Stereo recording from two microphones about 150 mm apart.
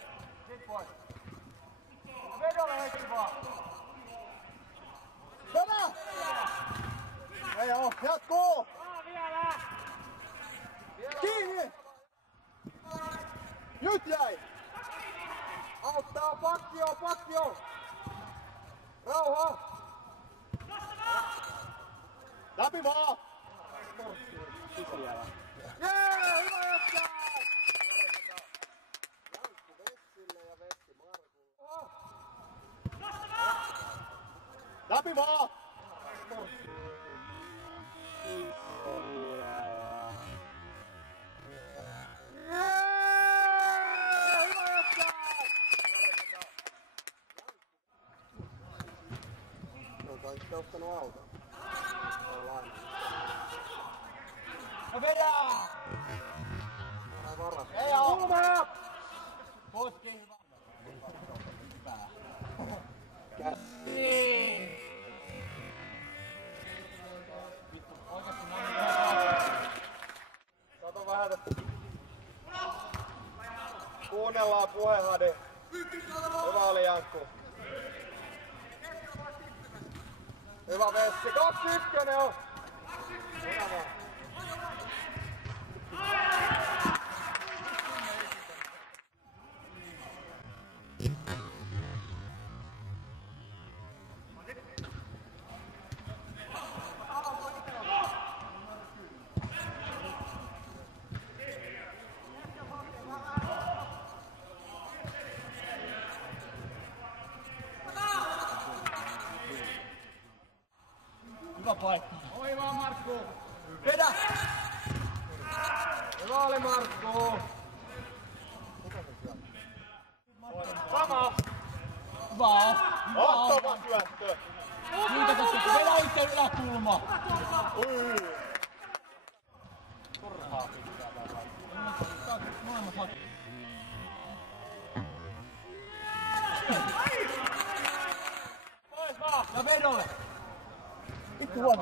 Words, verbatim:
Pode. Melhor a rede de bola. Chama! Aí, ó, reator! Time! Nyt auttaa pakkio, pakkio! Rauha! Läpi vaan! Jee, hyvä jätkää! Lankku Vessille ja Vessi Markulle. Läpi vaan! Onko sitten ottanut auton? No vedää! Älä varaa. Ei oo! Kulmaa! Poski hyvä! Pää. Käsiin! Vittu, oikeesti moni vähän. Kato vähän tästä. Kuunnellaan puhehadi. Hyvä oli Jankku. Hyvä Vessi, kaksi ykkönen on! Hyvä vaan. Hyvä paikka. Oi vaan Markku! Vedä! Hyvä oli Markku! Sama! Hyvä! Ottava syöttö! Siitä tässä vedä itse yläkulma! Turhaa pitää täällä. Maailman hakki. Pois vaan! Ja vedolle! Itse huono.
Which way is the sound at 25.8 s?
20° right (ahead or behind).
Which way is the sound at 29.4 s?
25° left (ahead or behind).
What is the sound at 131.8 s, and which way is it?
Music, 25° left (ahead or behind).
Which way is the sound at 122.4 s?
30° left (ahead or behind).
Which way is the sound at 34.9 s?
30° left (ahead or behind).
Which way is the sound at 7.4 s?
20° left (ahead or behind).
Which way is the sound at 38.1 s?
25° right (ahead or behind).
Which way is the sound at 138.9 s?
30° left (ahead or behind).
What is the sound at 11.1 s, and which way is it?
Speech, 20° left (ahead or behind).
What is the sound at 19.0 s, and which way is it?
A man's voice, 20° right (ahead or behind).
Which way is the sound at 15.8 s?
25° right (ahead or behind).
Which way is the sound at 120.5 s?
30° left (ahead or behind).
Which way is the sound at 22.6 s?
25° left (ahead or behind).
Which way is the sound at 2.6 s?
25° right (ahead or behind).